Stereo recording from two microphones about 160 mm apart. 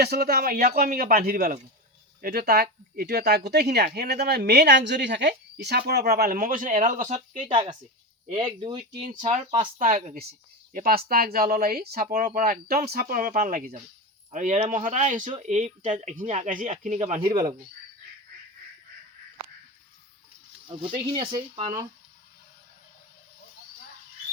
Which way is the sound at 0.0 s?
75° right (ahead or behind).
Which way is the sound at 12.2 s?
60° right (ahead or behind).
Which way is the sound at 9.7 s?
50° right (ahead or behind).